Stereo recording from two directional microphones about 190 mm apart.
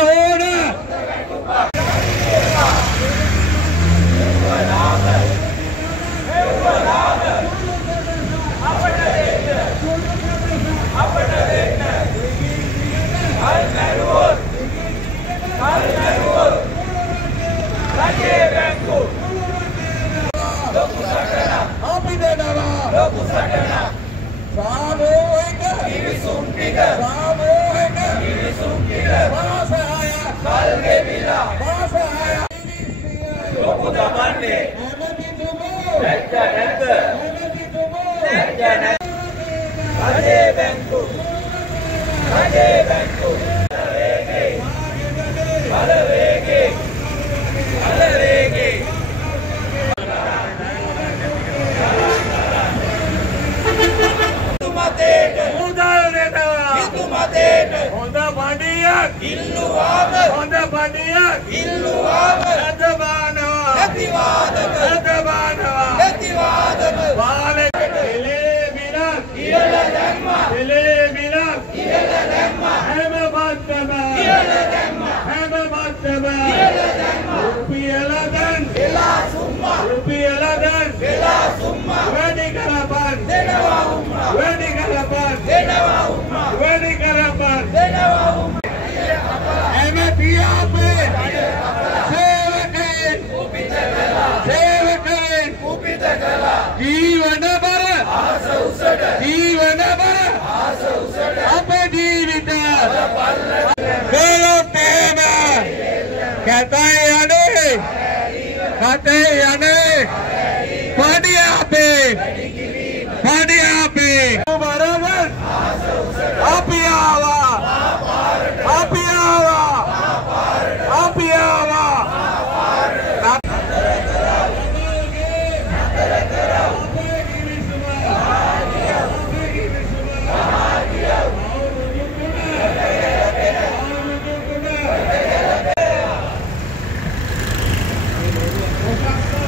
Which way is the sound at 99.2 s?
60° right (ahead or behind).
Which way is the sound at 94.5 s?
55° right (ahead or behind).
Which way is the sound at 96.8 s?
55° right (ahead or behind).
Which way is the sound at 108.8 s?
60° right (ahead or behind).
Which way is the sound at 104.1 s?
35° right (ahead or behind).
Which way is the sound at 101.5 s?
55° right (ahead or behind).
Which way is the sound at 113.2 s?
60° right (ahead or behind).